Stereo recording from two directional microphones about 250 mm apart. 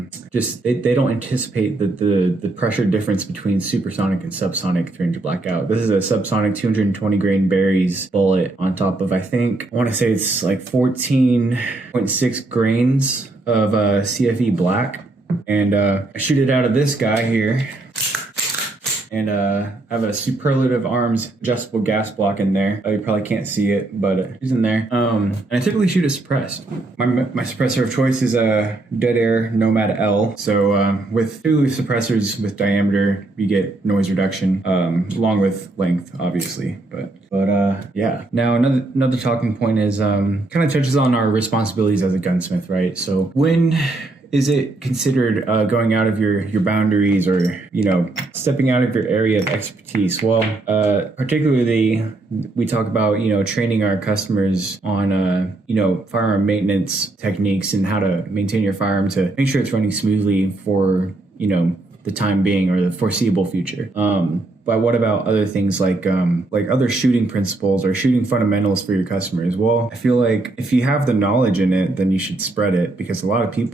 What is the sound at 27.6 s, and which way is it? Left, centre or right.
Speech, centre.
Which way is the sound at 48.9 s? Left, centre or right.
Centre.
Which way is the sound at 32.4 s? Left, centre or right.
Centre.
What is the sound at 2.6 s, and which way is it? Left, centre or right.
Speech, centre.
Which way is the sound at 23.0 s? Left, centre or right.
Centre.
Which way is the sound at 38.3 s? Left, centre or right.
Left.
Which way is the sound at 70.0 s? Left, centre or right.
Centre.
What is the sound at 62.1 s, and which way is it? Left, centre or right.
Speech, centre.